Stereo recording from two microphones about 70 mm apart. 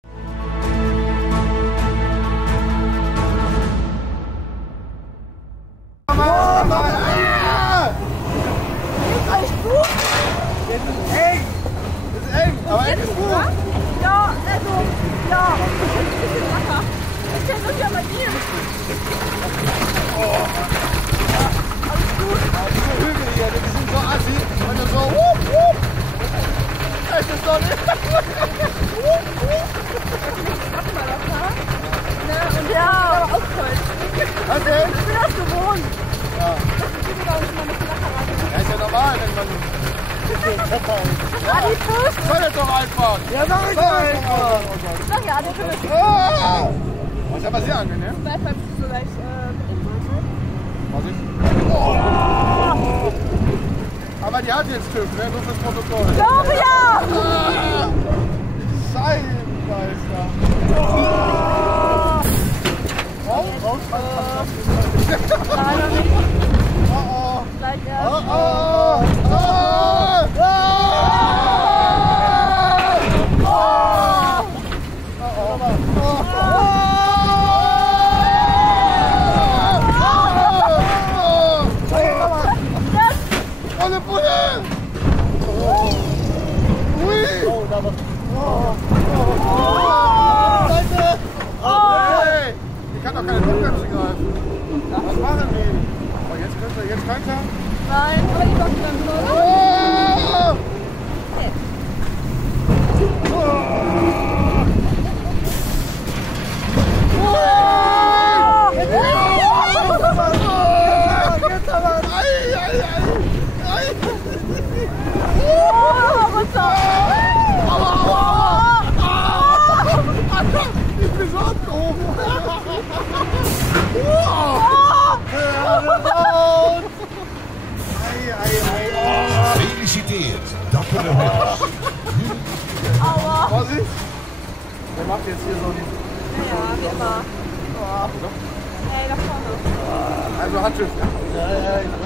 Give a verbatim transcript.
Aber echt gut. Ja, also, ja. Ich kenne das ja bei dir. Oh. Ja, alles gut. Ja, die so hügelig hier, die sind so assi. Und du so, wupp, wupp. Das ist doch nicht. Wupp, wupp. Warte mal, das war. Ne, und ja, aber ausgeholzt. Okay. Ich bin das gewohnt. Ja. Das ist bei uns immer eine Flacherei. Ja, ist ja normal, wenn man... Ja, die Fuß! Soll das doch einfach! Ja, sag ich doch einfach! Sag ja, der Fuß! Oh! Das ist aber sehr angenehm. Vielleicht beim so leicht äh, was ist? Oh! Aber die hat jetzt TÜV, ne? Nur fürs Protokoll. Glaube ja! Ah! Scheibenkleister! Oh! Raus, raus, raus! Leider nicht. Oh oh! Gleich erst. Oh oh! Oh! Ich kann doch keine Druckbremse greifen. Was machen die? Oh, jetzt könnte er, jetzt könnte er. Nein, aber die machen dann so. Oh! Okay. Oh! Jetzt aber! Jetzt aber! Ei, ei, ei! Ei! Oh, runter! Aua, aua, aua! Alter, ich bin so abgehoben! Gefeliciteerd, dappere Horst. Aua! Vorsicht! Der macht jetzt hier so die... Ja, wie immer. Oh, ey, da vorne. Also Handschrift. Ja, ja, ja.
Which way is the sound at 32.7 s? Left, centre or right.
Left.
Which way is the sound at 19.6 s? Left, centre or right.
Right.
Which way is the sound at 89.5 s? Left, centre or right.
Left.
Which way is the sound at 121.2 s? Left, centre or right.
Left.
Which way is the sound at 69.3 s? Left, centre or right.
Left.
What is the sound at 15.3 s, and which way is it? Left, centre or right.
Speech, left.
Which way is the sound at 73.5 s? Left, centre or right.
Left.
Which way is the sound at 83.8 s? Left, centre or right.
Left.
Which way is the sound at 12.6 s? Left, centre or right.
Left.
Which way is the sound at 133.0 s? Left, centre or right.
Left.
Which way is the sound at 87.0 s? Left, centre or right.
Left.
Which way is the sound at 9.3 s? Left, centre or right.
Left.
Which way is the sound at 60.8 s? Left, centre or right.
Left.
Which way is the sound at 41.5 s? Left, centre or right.
Left.